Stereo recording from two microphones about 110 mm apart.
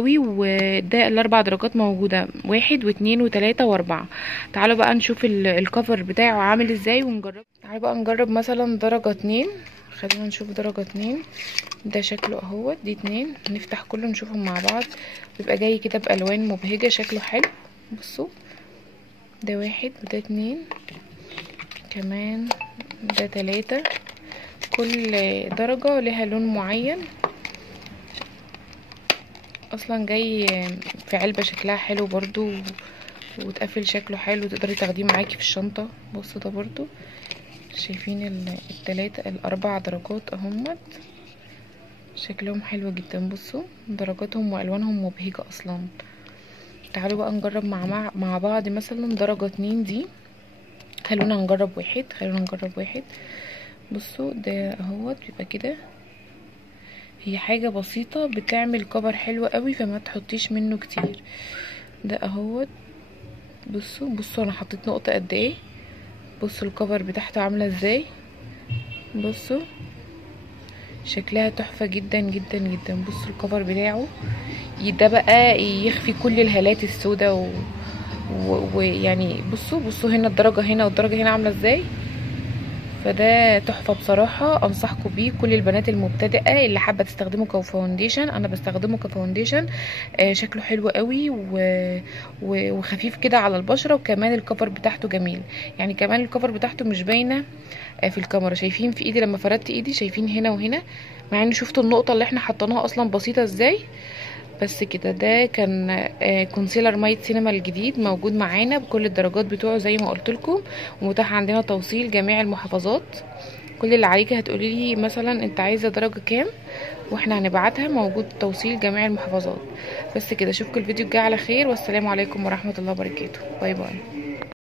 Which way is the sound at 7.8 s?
30° left (ahead or behind).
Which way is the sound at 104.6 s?
40° left (ahead or behind).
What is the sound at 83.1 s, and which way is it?
Speech, 45° left (ahead or behind).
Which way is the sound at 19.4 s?
30° left (ahead or behind).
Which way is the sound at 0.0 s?
20° left (ahead or behind).